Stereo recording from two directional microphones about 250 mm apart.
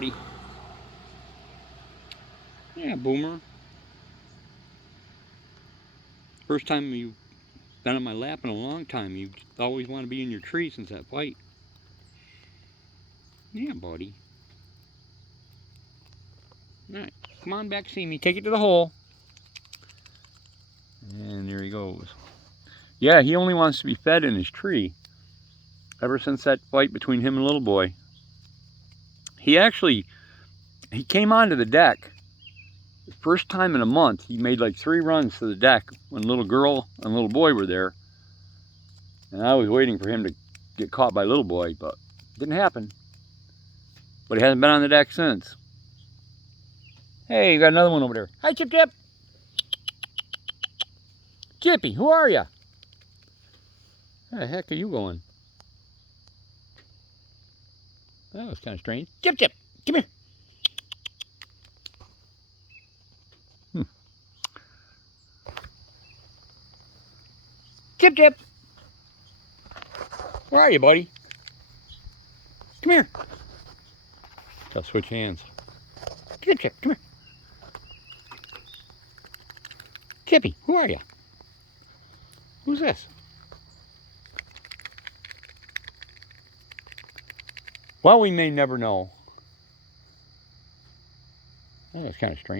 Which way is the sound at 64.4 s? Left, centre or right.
Centre.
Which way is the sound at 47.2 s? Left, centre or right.
Centre.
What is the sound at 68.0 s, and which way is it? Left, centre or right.
Speech, left.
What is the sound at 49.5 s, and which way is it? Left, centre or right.
Rodents, left.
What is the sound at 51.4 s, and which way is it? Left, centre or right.
Speech, centre.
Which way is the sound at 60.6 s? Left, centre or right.
Left.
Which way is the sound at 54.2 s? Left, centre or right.
Centre.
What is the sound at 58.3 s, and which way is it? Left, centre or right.
Speech, left.